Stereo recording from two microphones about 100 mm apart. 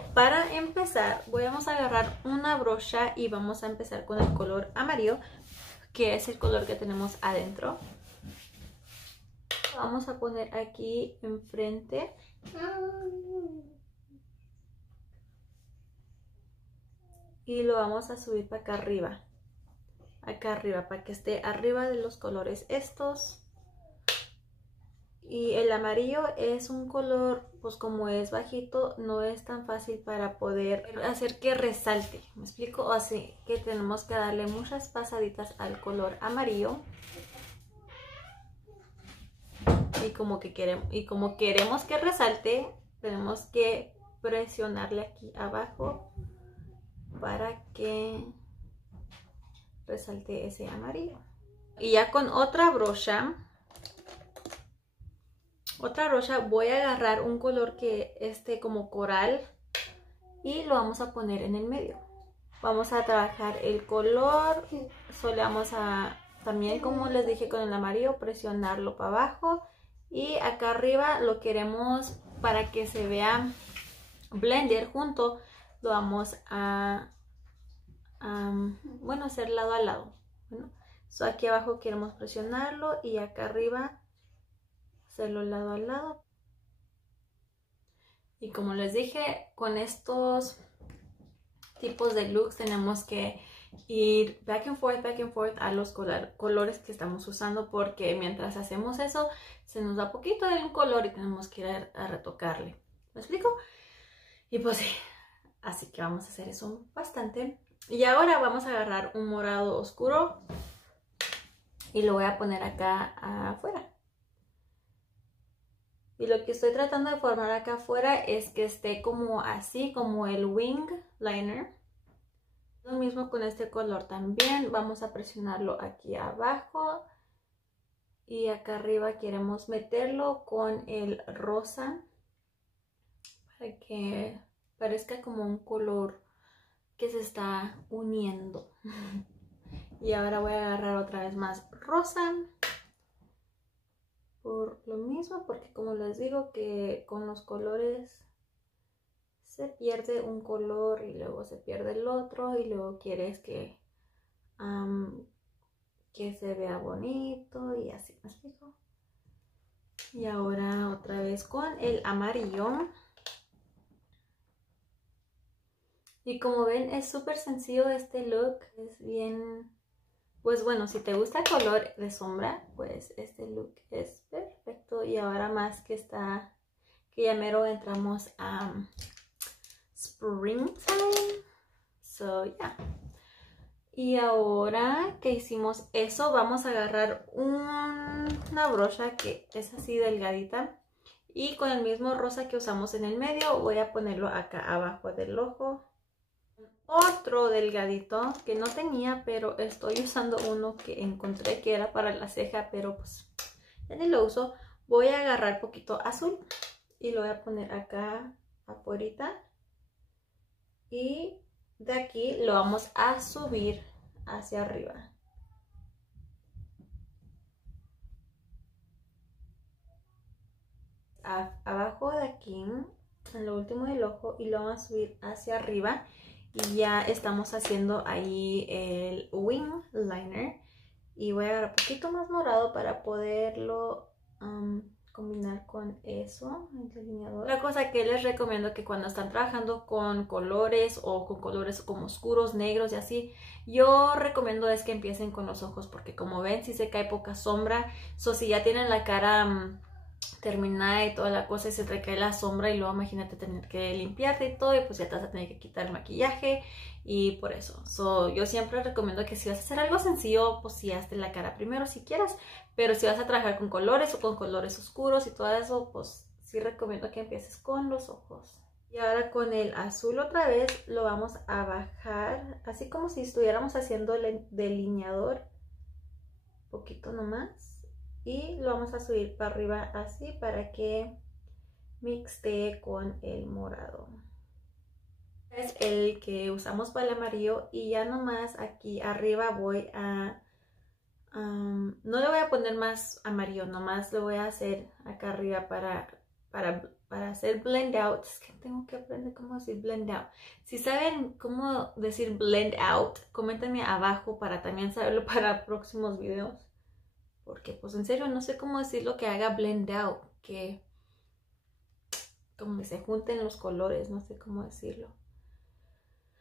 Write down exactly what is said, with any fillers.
Para empezar, vamos a agarrar una brocha y vamos a empezar con el color amarillo, que es el color que tenemos adentro. Vamos a poner aquí enfrente. Y lo vamos a subir para acá arriba. Acá arriba, para que esté arriba de los colores estos. Y el amarillo es un color, pues como es bajito, no es tan fácil para poder hacer que resalte. ¿Me explico? Así que tenemos que darle muchas pasaditas al color amarillo. Y como que queremos, y como queremos que resalte, tenemos que presionarle aquí abajo para que resalte ese amarillo. Y ya con otra brocha, otra brocha voy a agarrar un color que esté como coral y lo vamos a poner en el medio. Vamos a trabajar el color, solo vamos a, también como les dije con el amarillo, presionarlo para abajo. Y acá arriba lo queremos para que se vea blender junto. Lo vamos a, a bueno, hacer lado a lado. Bueno, so aquí abajo queremos presionarlo y acá arriba hacerlo lado a lado. Y como les dije, con estos tipos de looks tenemos que ir back and forth, back and forth a los color, colores que estamos usando, porque mientras hacemos eso se nos da poquito de un color y tenemos que ir a, a retocarle. ¿Me explico? Y pues sí, así que vamos a hacer eso bastante. Y ahora vamos a agarrar un morado oscuro y lo voy a poner acá afuera. Y lo que estoy tratando de formar acá afuera es que esté como así, como el wing liner. Lo mismo con este color también, vamos a presionarlo aquí abajo y acá arriba queremos meterlo con el rosa para que parezca como un color que se está uniendo. Y ahora voy a agarrar otra vez más rosa por lo mismo, porque como les digo que con los colores se pierde un color y luego se pierde el otro y luego quieres que, um, que se vea bonito y así, ¿me explico? Y ahora otra vez con el amarillo Y como ven, es súper sencillo este look. Es bien... Pues bueno, si te gusta el color de sombra, pues este look es perfecto. Y ahora más que está... Que ya mero entramos a um, springtime. So, yeah. Y ahora que hicimos eso, vamos a agarrar un, una brocha que es así delgadita. Y con el mismo rosa que usamos en el medio, voy a ponerlo acá abajo del ojo. Otro delgadito que no tenía, pero estoy usando uno que encontré que era para la ceja, pero pues ya ni lo uso. Voy a agarrar poquito azul y lo voy a poner acá afuera. Y de aquí lo vamos a subir hacia arriba. A, abajo de aquí, en lo último del ojo, y lo vamos a subir hacia arriba. Y ya estamos haciendo ahí el wing liner. Y voy a agarrar un poquito más morado para poderlo um, combinar con eso, el delineador. La cosa que les recomiendo que cuando están trabajando con colores o con colores como oscuros, negros y así, yo recomiendo es que empiecen con los ojos, porque como ven, si se cae poca sombra. So, si ya tienen la cara um, terminada y toda la cosa y se te cae la sombra, y luego imagínate tener que limpiarte y todo, y pues ya te vas a tener que quitar el maquillaje. Y por eso, so, yo siempre recomiendo que si vas a hacer algo sencillo, pues sí, hazte la cara primero si quieres. Pero si vas a trabajar con colores o con colores oscuros y todo eso, pues sí recomiendo que empieces con los ojos. Y ahora con el azul otra vez lo vamos a bajar, así como si estuviéramos haciendo el delineador, poquito nomás. Y lo vamos a subir para arriba así para que mixte con el morado. Es el que usamos para el amarillo, y ya nomás aquí arriba voy a... Um, no le voy a poner más amarillo, nomás lo voy a hacer acá arriba para, para, para hacer blend out. Es que tengo que aprender cómo decir blend out. Si saben cómo decir blend out, coméntenme abajo para también saberlo para próximos videos. Porque pues en serio no sé cómo decir lo que haga blend out, que como que se junten los colores, no sé cómo decirlo.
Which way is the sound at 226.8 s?
25° left (ahead or behind).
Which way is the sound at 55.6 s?
10° left (ahead or behind).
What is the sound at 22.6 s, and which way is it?
A woman's voice, 10° left (ahead or behind).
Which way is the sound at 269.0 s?
15° left (ahead or behind).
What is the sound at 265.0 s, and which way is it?
Speech, 25° left (ahead or behind).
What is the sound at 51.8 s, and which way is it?
A woman's voice, 5° left (ahead or behind).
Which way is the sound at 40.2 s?
10° left (ahead or behind).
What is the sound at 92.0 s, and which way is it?
A woman's voice, 30° left (ahead or behind).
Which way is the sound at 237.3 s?
15° left (ahead or behind).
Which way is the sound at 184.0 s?
25° left (ahead or behind).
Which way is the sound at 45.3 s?
15° left (ahead or behind).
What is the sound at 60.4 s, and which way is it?
A woman's voice, 15° left (ahead or behind).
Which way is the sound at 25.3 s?
15° left (ahead or behind).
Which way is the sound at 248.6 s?
15° left (ahead or behind).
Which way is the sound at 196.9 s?
15° left (ahead or behind).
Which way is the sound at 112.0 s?
20° left (ahead or behind).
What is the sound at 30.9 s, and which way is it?
A woman's voice, centre (ahead or behind).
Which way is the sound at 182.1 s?
20° left (ahead or behind).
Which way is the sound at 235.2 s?
15° left (ahead or behind).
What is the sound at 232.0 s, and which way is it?
Speech, 35° left (ahead or behind).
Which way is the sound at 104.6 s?
20° left (ahead or behind).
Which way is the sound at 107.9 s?
5° left (ahead or behind).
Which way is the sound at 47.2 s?
20° left (ahead or behind).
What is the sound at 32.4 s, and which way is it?
A woman's voice, 20° left (ahead or behind).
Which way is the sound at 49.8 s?
25° left (ahead or behind).